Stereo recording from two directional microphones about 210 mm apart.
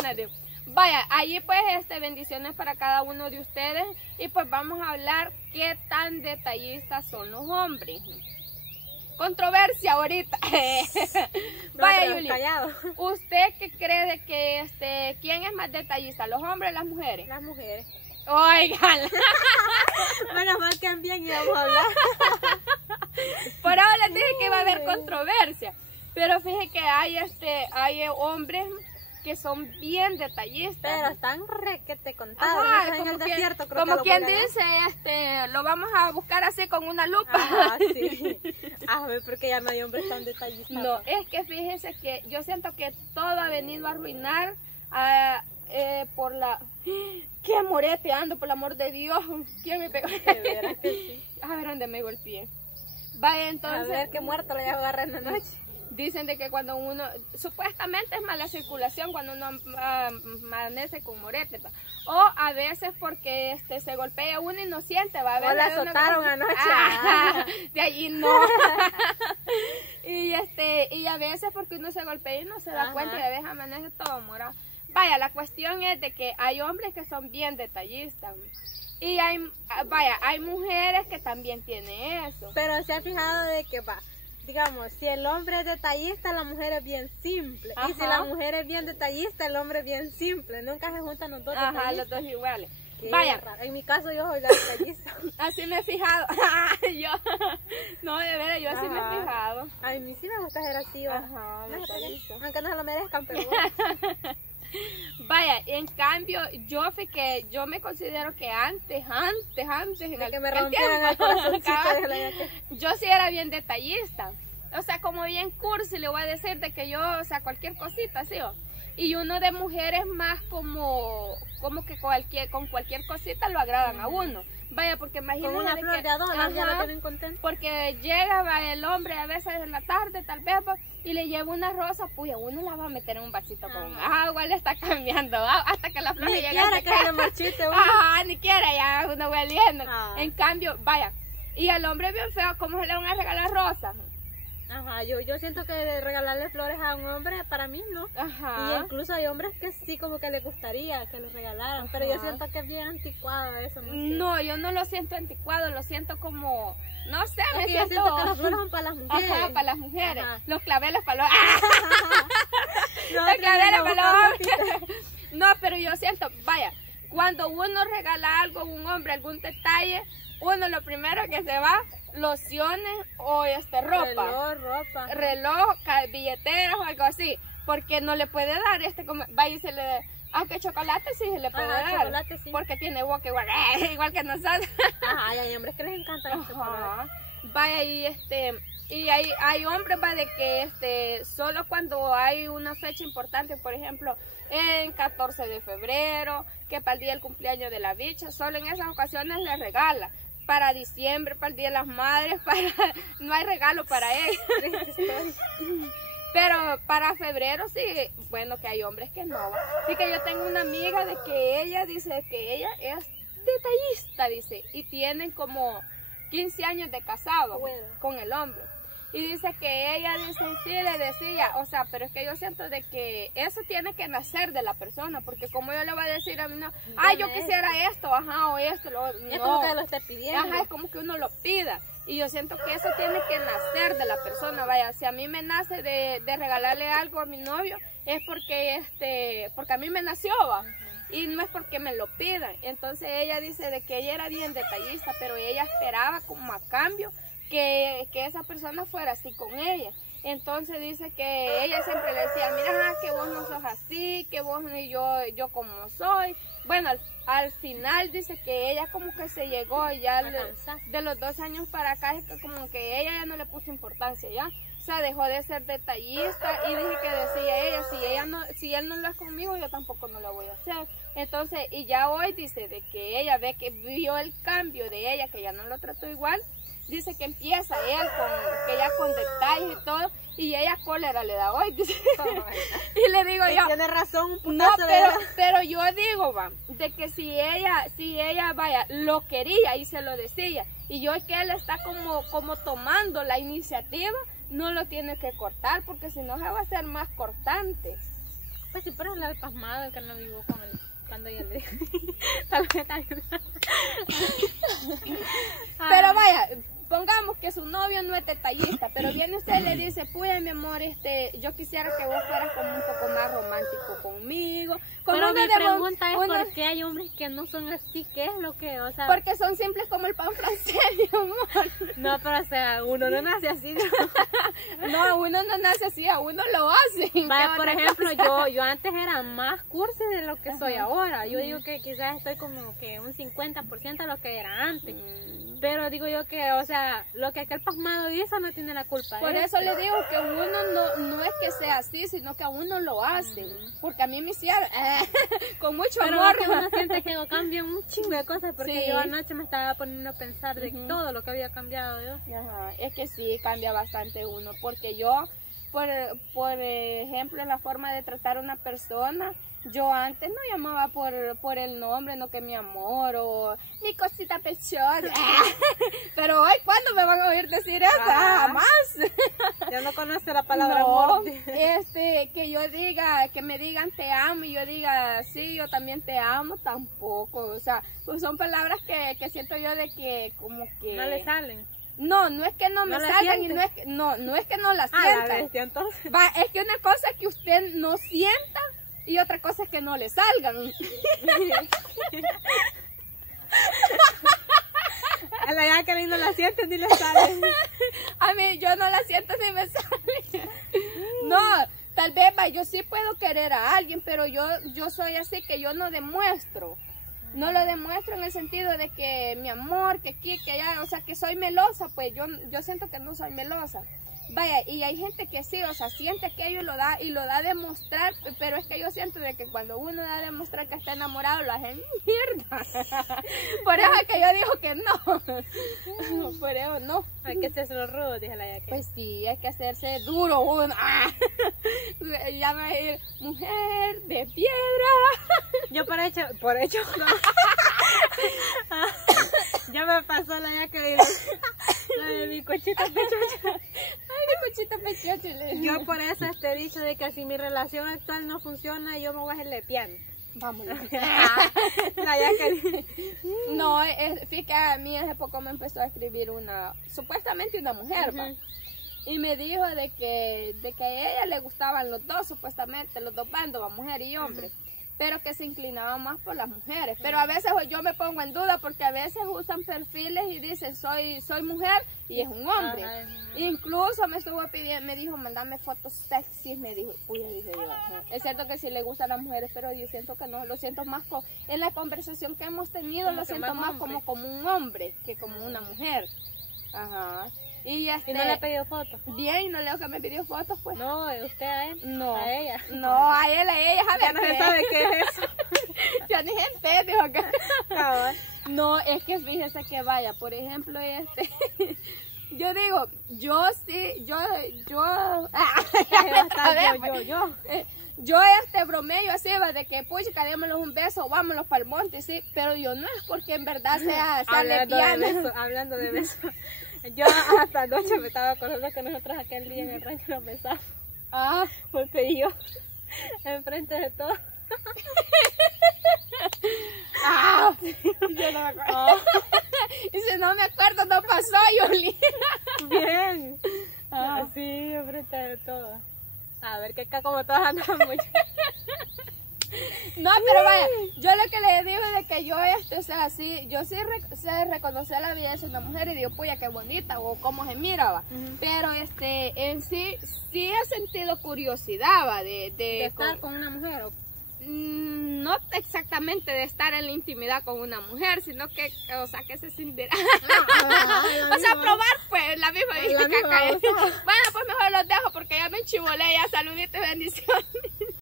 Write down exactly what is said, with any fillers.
nadie. Vaya, allí pues este, bendiciones para cada uno de ustedes. Y pues vamos a hablar qué tan detallistas son los hombres. Controversia ahorita. Vaya, no, Yuli, ¿usted qué cree de que este, quién es más detallista, los hombres o las mujeres? Las mujeres. Oigan. Bueno, más que bien íbamos a hablar. Por ahora les dije que iba a haber controversia. Pero fíjense que hay este, hay hombres que son bien detallistas. Pero están requete contados. Ajá, en el desierto, creo como que quien dice, este, lo vamos a buscar así con una lupa. Ah, sí. A ver, porque ya no hay hombres tan detallistas. No, es que fíjese que yo siento que todo ha venido a arruinar a, eh, por la... ¡Qué morete ando, por el amor de Dios! ¿Quién me pegó? De veras que sí. A ver dónde me golpeé. Vaya, entonces... A ver, qué muerto le voy a agarrar en la noche. Dicen de que cuando uno, supuestamente es mala circulación cuando uno amanece con morete, ¿va? O a veces porque este se golpea uno y no siente, va a ver. O la azotaron anoche. Ah, de allí no. y este y a veces porque uno se golpea y no se da Ajá. cuenta y a veces amanece todo morado. Vaya, la cuestión es de que hay hombres que son bien detallistas. Y hay, vaya, hay mujeres que también tienen eso. Pero se ha fijado de que va. Digamos, si el hombre es detallista, la mujer es bien simple. Ajá. Y si la mujer es bien detallista, el hombre es bien simple. Nunca se juntan los dos detallistas. Ajá, los dos iguales. Qué Vaya, raro. En mi caso yo soy la detallista. Así me he fijado. yo, no, de verdad, yo Ajá. así me he fijado. A mí sí me gusta ser así. ¿va? Ajá, no, aunque no se lo merezcan, pero bueno. Vaya, en cambio, yo fui que yo me considero que antes, antes, antes, en el, que me rompieran el corazoncito de la yo sí era bien detallista. O sea, como bien cursi, le voy a decir de que yo, o sea, cualquier cosita, ¿sí? ¿O? Y uno de mujeres más como, como que cualquier, con cualquier cosita lo agradan mm. a uno. Vaya, porque imagínense con una flor que, de adorno, ya lo tienen contento. Porque llega va, el hombre a veces en la tarde, tal vez, y le lleva una rosa, pues uno la va a meter en un vasito Ajá. con agua, le está cambiando agua, hasta que la flor ni llega a que le marchite uno. Ajá, ni quiera, ya uno va oliendo. Ah. En cambio, vaya, y al hombre bien feo, ¿cómo se le van a regalar rosas? Ajá, yo, yo siento que regalarle flores a un hombre, para mí no. Ajá. Y incluso hay hombres que sí como que les gustaría que les regalaran, Ajá. pero yo siento que es bien anticuado eso. No, sé. no, yo no lo siento anticuado, lo siento como, no sé, me siento... Yo siento que las flores son para las mujeres. Ajá, para las mujeres. Ajá. Los claveles para los... los claveles para los hombres. No, pero yo siento, vaya, cuando uno regala algo a un hombre, algún detalle, uno lo primero que se va, lociones o este ropa. Reloj, ropa. Reloj, billeteras o algo así. Porque no le puede dar este, como, vaya y se le... Ah, que chocolate sí se le puede Ajá, dar. Chocolate, sí. Porque tiene boca igual, igual que nosotros. Ajá, hay hombres que les encanta el chocolate. Vaya y este... Y hay, hay hombres va de que este solo cuando hay una fecha importante, por ejemplo, en catorce de febrero, que para el día del cumpleaños de la bicha, solo en esas ocasiones le regala. Para diciembre, para el día de las madres, para no hay regalo para ellos. Pero para febrero sí, bueno, que hay hombres que no. Así que yo tengo una amiga de que ella dice que ella es detallista, dice, y tienen como quince años de casado bueno. con el hombre. Y dice que ella dice, sí, le decía, o sea, pero es que yo siento de que eso tiene que nacer de la persona, porque como yo le voy a decir a mí, no, ay, yo quisiera esto, ajá, o esto, lo, no. Es como que lo esté pidiendo. Ajá, es como que uno lo pida. Y yo siento que eso tiene que nacer de la persona, vaya, si a mí me nace de, de regalarle algo a mi novio, es porque, este, porque a mí me nació, va. Uh-huh. Y no es porque me lo pidan. Entonces ella dice de que ella era bien detallista, pero ella esperaba como a cambio que, que esa persona fuera así con ella. Entonces dice que ella siempre le decía, mira, que vos no sos así, que vos ni yo, yo como soy. Bueno, al, al final dice que ella como que se llegó ya le, de los dos años para acá, es que como que ella ya no le puso importancia ya. O sea, dejó de ser detallista y dije que decía ella, si ella no, si él no lo es conmigo, yo tampoco no lo voy a hacer. Entonces, y ya hoy dice de que ella ve que vio el cambio de ella, que ya no lo trató igual. Dice que empieza él con, que ya con detalles y todo, y ella cólera le da hoy, dice. Oh, y le digo yo, tiene razón, no, pero, pero yo digo, va, de que si ella, si ella, vaya, lo quería y se lo decía, y yo que él está como, como tomando la iniciativa, no lo tiene que cortar, porque si no se va a hacer más cortante. Pues sí, pero la del pasmado, que no vivo con él. Cándale. Pero vaya, pongamos que su novio no es detallista, pero viene usted y le dice, pues mi amor, este, yo quisiera que vos fueras como un poco más romántico conmigo. Como pero mi pregunta es una... por qué hay hombres que no son así, ¿qué es lo que, o sea? Porque son simples como el pan francés, mi amor. No, pero o sea, uno no nace así, ¿no? No, uno no nace así, a uno lo hace. Vaya, por ejemplo, yo, yo antes era más cursi de lo que Ajá. soy ahora. Yo mm. digo que quizás estoy como que un cincuenta por ciento de lo que era antes. Mm. Pero digo yo que, o sea, lo que aquel pasmado dice no tiene la culpa. Por eso le digo que uno no, no es que sea así, sino que a uno lo hace. Mm. Porque a mí me hicieron eh, con mucho pero amor. Pero uno siente que cambia un chingo de cosas, porque sí. yo anoche me estaba poniendo a pensar de uh-huh. todo lo que había cambiado yo. Ajá. Es que sí, cambia bastante uno, porque yo, por, por ejemplo, en la forma de tratar a una persona, yo antes no llamaba por, por el nombre, no que mi amor o mi cosita pechosa. Pero hoy, ¿cuándo me van a oír decir eso? Ah, jamás. Ya no conoce la palabra no, amor. Este, que yo diga, que me digan te amo y yo diga sí, yo también te amo, tampoco. O sea, pues son palabras que, que siento yo de que como que... No le salen. No, no es que no me ¿No salgan y no es que no, no es que no la sientan. Ah, la bestia, entonces. Va, es que una cosa es que usted no sienta y otra cosa es que no le salgan. A la Jacqueline no la siente ni le sale. A mí yo no la siento ni me sale. No, tal vez va, yo sí puedo querer a alguien, pero yo, yo soy así que yo no demuestro. No lo demuestro en el sentido de que mi amor, que aquí, que allá, o sea, que soy melosa, pues yo, yo siento que no soy melosa. Vaya, y hay gente que sí, o sea, siente que ellos lo da y lo da a demostrar, pero es que yo siento de que cuando uno da a demostrar que está enamorado, lo hacen mierda. Por eso es que yo digo que no. Por eso no. Hay que hacerse los rudos, dije la Jacqueline. Pues sí, hay que hacerse duro uno. Ya va a ir mujer de piedra. Yo por hecho, por hecho, no. Ya me pasó la Jacqueline. La de mi cochita pechocha. Ay, mi cochita pechocha. Yo por eso te he dicho de que si mi relación actual no funciona, yo me voy a hacerle piano. Vámonos. La Jacqueline. No, es, fíjate, a mí hace poco me empezó a escribir una, supuestamente una mujer, uh-huh. ¿va? Y me dijo de que, de que a ella le gustaban los dos, supuestamente, los dos bandos, ¿va? Mujer y hombre. Uh-huh. Pero que se inclinaba más por las mujeres. Pero a veces yo me pongo en duda porque a veces usan perfiles y dicen soy soy mujer y es un hombre. Ajá, incluso me estuvo pidiendo, me dijo, mandame fotos sexys, me dijo, uy, dije yo, ajá. Es cierto que sí le gustan las mujeres, pero yo siento que no, lo siento más como, en la conversación que hemos tenido como lo siento más, más como, como un hombre que como una mujer. Ajá. Y, este, ¿Y no le ha pedido fotos? Bien, no leo que me pidió fotos, pues. No, ¿usted a él? No. ¿A ella? No, a él, a ella, a ver. Ya no se sabe qué es eso. Ya ni gente, dijo acá. Ah, no, es que fíjese que vaya, por ejemplo, este... Yo digo, yo sí, yo, yo... Ah, ya ver, yo, yo, yo. Yo este bromeo así, va, de que pucha, démosles un beso, vámonos para el monte, sí. Pero yo no es porque en verdad sea, sea lesbiana. Hablando de besos. Yo hasta anoche me estaba acordando que nosotros aquel día en el rancho nos besamos. Ah, porque yo, enfrente de todo. Ah, yo no me acuerdo. Oh. Y si no me acuerdo, no pasó, Yuli. Bien. Ah. Sí, enfrente de todo. A ver, que acá como todas andan mucho. No, pero vaya, yo lo que le digo es de que yo, este, o sea, sí, yo sí re, sé reconocer la belleza de una mujer y digo, puya, qué bonita, o cómo se miraba. Uh-huh. Pero, este, en sí, sí he sentido curiosidad, va, de, de, de estar con, con una mujer. ¿O? No exactamente de estar en la intimidad con una mujer, sino que, o sea, que se sintiera. Ah, o sea, probar, pues, la misma vida que acá. Bueno, pues mejor los dejo porque ya me enchivolé, ya saluditos y bendiciones.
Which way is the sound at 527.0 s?
15° right (ahead or behind).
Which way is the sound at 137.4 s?
15° left (ahead or behind).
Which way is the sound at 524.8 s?
15° right (ahead or behind).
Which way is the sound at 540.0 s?
15° right (ahead or behind).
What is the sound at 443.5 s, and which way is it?
Speech, 15° right (ahead or behind).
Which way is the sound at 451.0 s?
15° right (ahead or behind).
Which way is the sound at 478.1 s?
15° right (ahead or behind).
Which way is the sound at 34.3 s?
15° right (ahead or behind).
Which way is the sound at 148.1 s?
10° right (ahead or behind).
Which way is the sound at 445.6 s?
10° left (ahead or behind).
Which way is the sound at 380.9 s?
10° left (ahead or behind).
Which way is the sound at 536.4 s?
10° left (ahead or behind).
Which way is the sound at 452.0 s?
10° left (ahead or behind).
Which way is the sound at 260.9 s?
10° right (ahead or behind).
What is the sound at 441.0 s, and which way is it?
Speech, 15° right (ahead or behind).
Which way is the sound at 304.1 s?
25° right (ahead or behind).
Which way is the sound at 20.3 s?
10° left (ahead or behind).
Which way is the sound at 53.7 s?
10° left (ahead or behind).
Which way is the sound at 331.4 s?
10° left (ahead or behind).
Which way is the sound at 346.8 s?
10° left (ahead or behind).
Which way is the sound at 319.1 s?
15° right (ahead or behind).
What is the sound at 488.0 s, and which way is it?
Speech, 10° left (ahead or behind).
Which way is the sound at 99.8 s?
15° left (ahead or behind).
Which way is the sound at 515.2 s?
10° left (ahead or behind).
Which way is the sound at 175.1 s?
10° right (ahead or behind).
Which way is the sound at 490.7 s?
10° left (ahead or behind).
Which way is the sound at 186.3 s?
10° right (ahead or behind).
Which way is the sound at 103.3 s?
10° right (ahead or behind).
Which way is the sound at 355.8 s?
15° right (ahead or behind).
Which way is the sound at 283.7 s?
15° left (ahead or behind).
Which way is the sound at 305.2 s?
10° left (ahead or behind).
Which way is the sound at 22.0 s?
10° right (ahead or behind).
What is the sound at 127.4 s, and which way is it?
A woman's voice, 10° right (ahead or behind).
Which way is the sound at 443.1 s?
10° left (ahead or behind).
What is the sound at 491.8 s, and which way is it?
A woman's voice, 15° right (ahead or behind).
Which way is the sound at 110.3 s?
10° left (ahead or behind).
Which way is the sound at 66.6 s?
10° right (ahead or behind).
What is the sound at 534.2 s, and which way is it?
A woman's voice, 10° left (ahead or behind).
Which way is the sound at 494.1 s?
10° left (ahead or behind).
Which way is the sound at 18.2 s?
10° right (ahead or behind).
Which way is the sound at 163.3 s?
5° right (ahead or behind).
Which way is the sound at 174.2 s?
10° left (ahead or behind).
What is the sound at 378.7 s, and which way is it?
Speech, 15° right (ahead or behind).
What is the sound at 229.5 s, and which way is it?
Speech, 10° left (ahead or behind).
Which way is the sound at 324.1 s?
15° right (ahead or behind).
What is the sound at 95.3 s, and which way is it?
A woman's voice, 10° right (ahead or behind).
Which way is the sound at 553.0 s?
15° left (ahead or behind).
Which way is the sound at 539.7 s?
10° left (ahead or behind).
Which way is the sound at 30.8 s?
10° left (ahead or behind).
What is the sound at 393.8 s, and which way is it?
Snicker, 15° right (ahead or behind).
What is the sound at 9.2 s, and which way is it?
A woman's voice, 5° right (ahead or behind).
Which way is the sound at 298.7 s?
10° left (ahead or behind).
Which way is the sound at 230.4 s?
10° right (ahead or behind).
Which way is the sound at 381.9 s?
15° right (ahead or behind).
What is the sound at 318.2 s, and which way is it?
Speech, 10° left (ahead or behind).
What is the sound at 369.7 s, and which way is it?
Speech, 10° left (ahead or behind).